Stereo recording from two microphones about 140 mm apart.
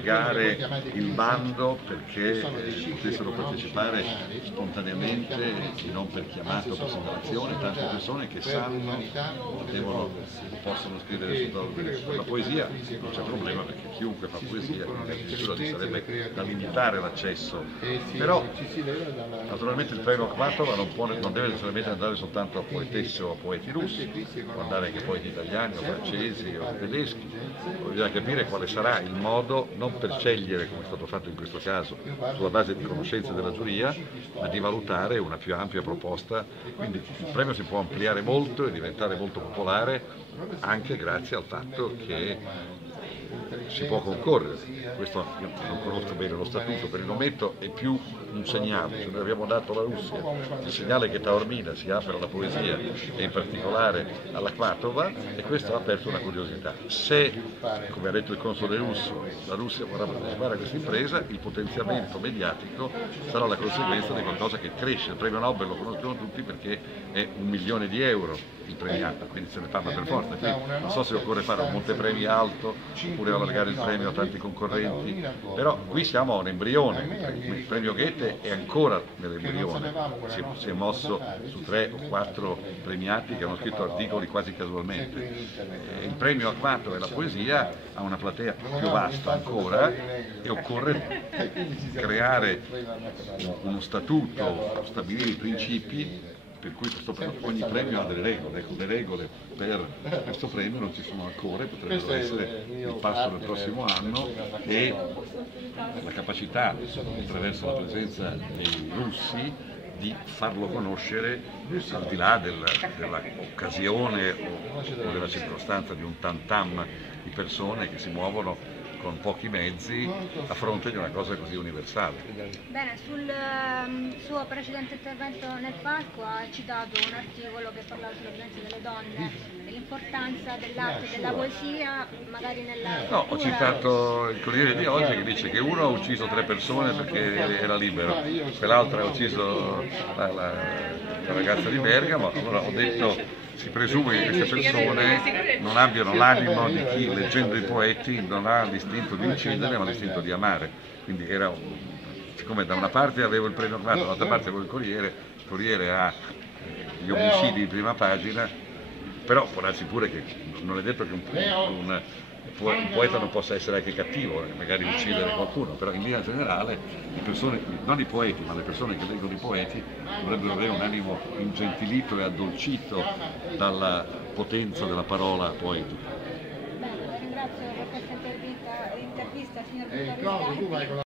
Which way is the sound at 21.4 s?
10° left (ahead or behind).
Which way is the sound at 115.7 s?
25° left (ahead or behind).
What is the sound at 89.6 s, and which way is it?
A man's voice, 15° left (ahead or behind).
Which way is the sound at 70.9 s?
15° left (ahead or behind).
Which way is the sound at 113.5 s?
15° left (ahead or behind).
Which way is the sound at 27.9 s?
10° left (ahead or behind).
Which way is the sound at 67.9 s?
5° left (ahead or behind).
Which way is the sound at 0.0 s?
10° left (ahead or behind).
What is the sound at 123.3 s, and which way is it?
Speech, 5° left (ahead or behind).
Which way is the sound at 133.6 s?
15° left (ahead or behind).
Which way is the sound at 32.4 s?
10° left (ahead or behind).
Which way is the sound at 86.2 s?
10° left (ahead or behind).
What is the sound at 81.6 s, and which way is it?
A man's voice, 15° left (ahead or behind).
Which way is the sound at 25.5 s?
15° left (ahead or behind).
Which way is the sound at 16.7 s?
15° left (ahead or behind).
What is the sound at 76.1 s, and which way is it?
A man's voice, 15° left (ahead or behind).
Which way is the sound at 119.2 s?
25° left (ahead or behind).